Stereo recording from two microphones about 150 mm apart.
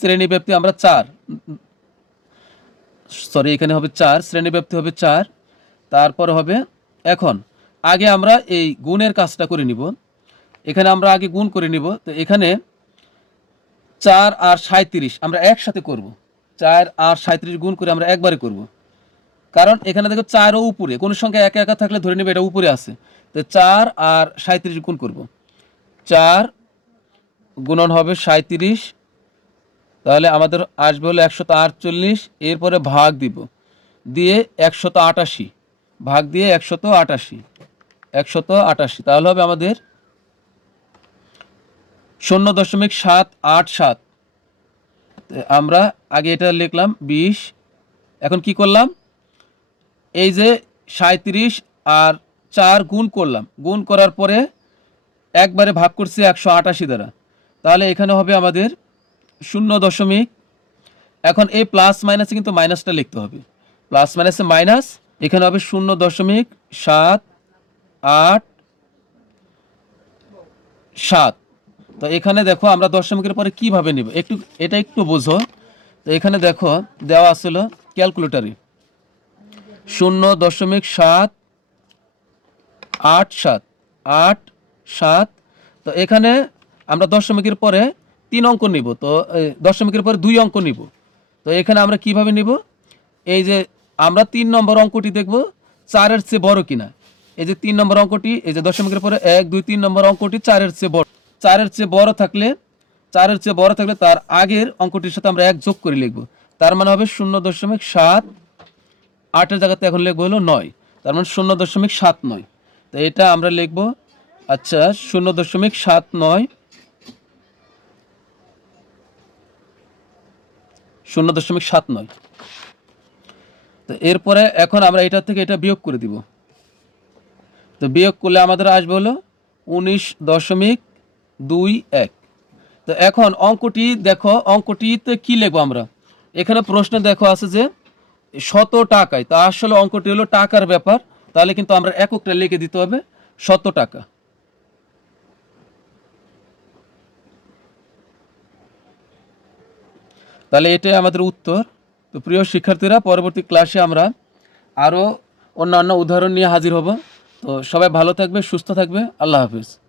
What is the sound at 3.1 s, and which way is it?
Speech, 50° left (ahead or behind).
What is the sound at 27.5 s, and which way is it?
A man's voice, 45° left (ahead or behind).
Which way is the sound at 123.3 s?
55° left (ahead or behind).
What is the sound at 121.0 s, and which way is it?
Speech, 55° left (ahead or behind).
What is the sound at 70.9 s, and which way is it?
A man's voice, 50° left (ahead or behind).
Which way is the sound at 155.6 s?
20° left (ahead or behind).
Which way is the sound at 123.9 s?
55° left (ahead or behind).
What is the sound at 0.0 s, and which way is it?
Speech, 50° left (ahead or behind).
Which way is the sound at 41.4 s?
50° left (ahead or behind).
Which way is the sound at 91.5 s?
60° left (ahead or behind).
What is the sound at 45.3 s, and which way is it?
A man's voice, 55° left (ahead or behind).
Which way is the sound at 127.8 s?
55° left (ahead or behind).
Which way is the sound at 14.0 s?
45° left (ahead or behind).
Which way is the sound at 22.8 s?
50° left (ahead or behind).